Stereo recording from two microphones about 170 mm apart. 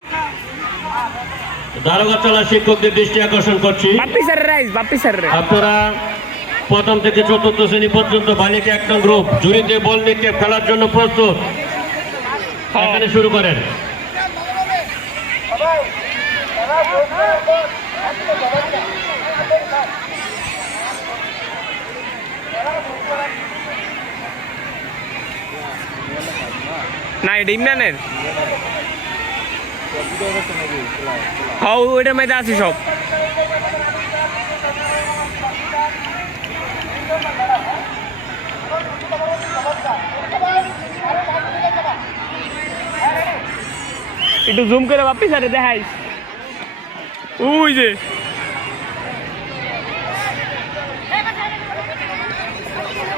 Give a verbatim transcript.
দারোগা চলা শিক্ষকদের দৃষ্টি আকর্ষণ করছি, আপনারা প্রথম থেকে চতুর্থ শ্রেণী পর্যন্ত বালিকা এক নং গ্রুপ জুড়িতে বল নিক্ষেপ খেলার জন্য প্রস্তুত, এখানে শুরু করেন। না এটা ইমরানের, হ্যাঁ ওইটার মধ্যে আছে সব। একটু জুম করে বাপ্পি স্যারে দেখাই, ওই যে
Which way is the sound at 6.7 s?
35° left (ahead or behind).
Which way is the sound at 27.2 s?
Centre (ahead or behind).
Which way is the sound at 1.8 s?
40° left (ahead or behind).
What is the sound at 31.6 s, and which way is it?
Speech, 5° right (ahead or behind).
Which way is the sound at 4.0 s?
15° right (ahead or behind).